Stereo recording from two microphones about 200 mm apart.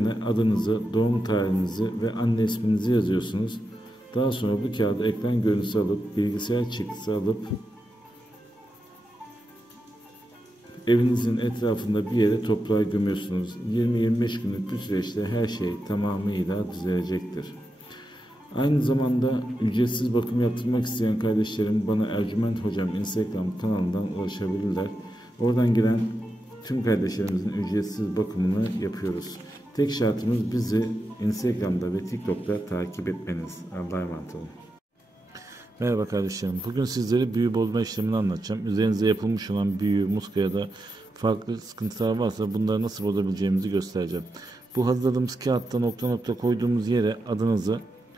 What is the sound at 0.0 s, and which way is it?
A man's voice, 20° left (ahead or behind).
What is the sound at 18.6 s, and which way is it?
A man's voice, 25° left (ahead or behind).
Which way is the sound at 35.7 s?
15° right (ahead or behind).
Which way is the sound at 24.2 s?
20° left (ahead or behind).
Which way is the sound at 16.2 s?
20° left (ahead or behind).